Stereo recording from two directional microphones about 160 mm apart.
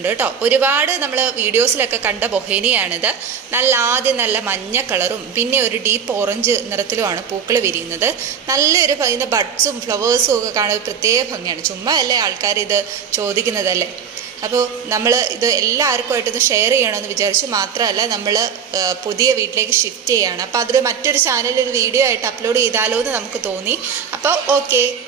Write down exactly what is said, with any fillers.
കേട്ടോ. ഒരുപാട് നമ്മൾ വീഡിയോസിലൊക്കെ കണ്ട ബൊഹേനിയാണിത്. നല്ല ആദ്യം നല്ല മഞ്ഞ കളറും പിന്നെ ഒരു ഡീപ്പ് ഓറഞ്ച് നിറത്തിലുമാണ് പൂക്കൾ വിരിയുന്നത്. നല്ലൊരു ഇതിൻ്റെ ബഡ്സും ഫ്ലവേഴ്സും ഒക്കെ കാണുന്നത് പ്രത്യേക ഭംഗിയാണ്. ചുമ്മാ അല്ലേ ആൾക്കാർ ഇത് ചോദിക്കുന്നതല്ലേ. അപ്പോൾ നമ്മൾ ഇത് എല്ലാവർക്കുമായിട്ടൊന്ന് ഷെയർ ചെയ്യണമെന്ന് വിചാരിച്ചു. മാത്രമല്ല നമ്മൾ പുതിയ വീട്ടിലേക്ക് ഷിഫ്റ്റ് ചെയ്യുകയാണ്. അപ്പോൾ അതൊരു മറ്റൊരു ചാനലിൽ ഒരു വീഡിയോ ആയിട്ട് അപ്ലോഡ് ചെയ്താലോ എന്ന് നമുക്ക് തോന്നി. അപ്പോൾ ഓക്കെ.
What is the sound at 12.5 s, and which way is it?
A woman's voice, 15° right (ahead or behind).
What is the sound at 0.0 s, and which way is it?
A woman's voice, 10° right (ahead or behind).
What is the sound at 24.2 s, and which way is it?
A woman's voice, 15° right (ahead or behind).